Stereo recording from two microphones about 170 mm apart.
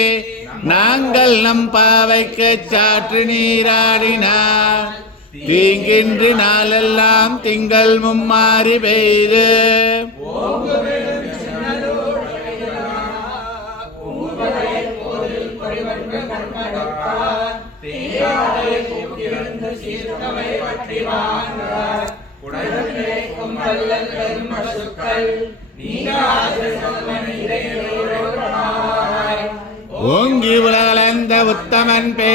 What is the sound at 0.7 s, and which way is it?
Mantra, 30° left (ahead or behind).